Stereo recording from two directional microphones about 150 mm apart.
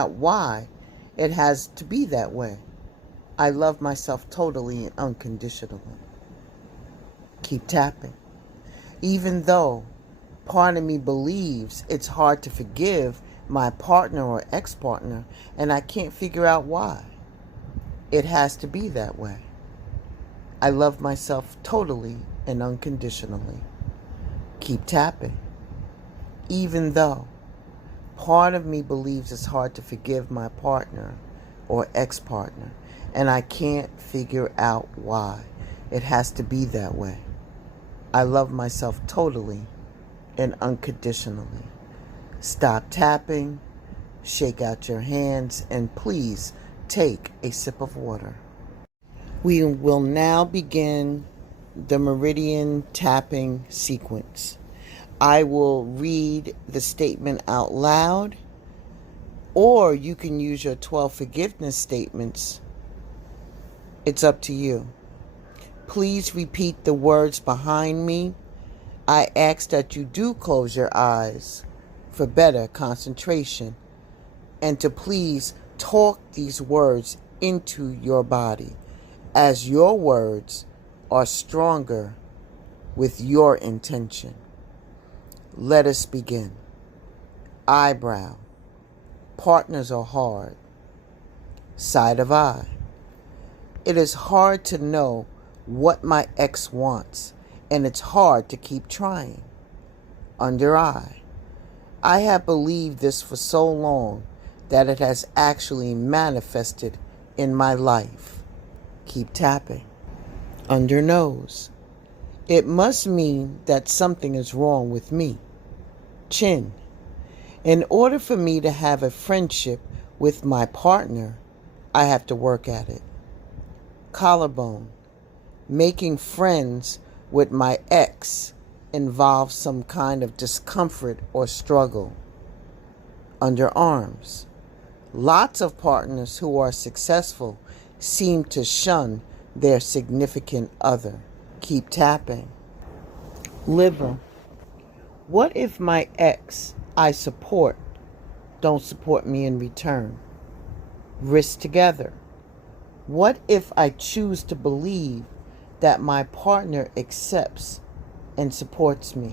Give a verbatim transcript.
why it has to be that way. I love myself totally and unconditionally. Keep tapping. Even though part of me believes it's hard to forgive my partner or ex-partner, and I can't figure out why. It has to be that way. I love myself totally and unconditionally. Keep tapping. Even though part of me believes it's hard to forgive my partner or ex-partner, and I can't figure out why. It has to be that way. I love myself totally and unconditionally. Stop tapping, shake out your hands, and please take a sip of water. We will now begin the meridian tapping sequence. I will read the statement out loud, or you can use your twelve forgiveness statements. It's up to you. Please repeat the words behind me. I ask that you do close your eyes for better concentration, and to please talk these words into your body, as your words are stronger with your intention. Let us begin. Eyebrow. Partners are hard. Side of eye. It is hard to know what my ex wants, and it's hard to keep trying. Under eye. I have believed this for so long that it has actually manifested in my life. Keep tapping. Under nose. It must mean that something is wrong with me. Chin. In order for me to have a friendship with my partner, I have to work at it. Collarbone. Making friends with my ex involves some kind of discomfort or struggle. Underarms. Lots of partners who are successful seem to shun their significant other. Keep tapping. Liver. What if my ex I support don't support me in return? Wrist together. What if I choose to believe that my partner accepts and supports me?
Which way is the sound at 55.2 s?
45° right (ahead or behind).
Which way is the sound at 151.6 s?
40° right (ahead or behind).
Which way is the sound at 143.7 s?
45° right (ahead or behind).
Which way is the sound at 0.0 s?
30° right (ahead or behind).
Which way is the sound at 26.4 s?
25° right (ahead or behind).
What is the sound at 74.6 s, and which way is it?
Speech, 40° right (ahead or behind).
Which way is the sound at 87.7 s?
40° right (ahead or behind).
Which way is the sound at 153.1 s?
40° right (ahead or behind).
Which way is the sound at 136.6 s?
40° right (ahead or behind).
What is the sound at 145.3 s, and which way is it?
Speech, 45° right (ahead or behind).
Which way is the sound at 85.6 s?
40° right (ahead or behind).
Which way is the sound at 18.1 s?
25° right (ahead or behind).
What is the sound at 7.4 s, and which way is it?
Speech, 30° right (ahead or behind).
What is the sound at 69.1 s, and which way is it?
Speech, 45° right (ahead or behind).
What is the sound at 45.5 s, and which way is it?
Speech, 20° right (ahead or behind).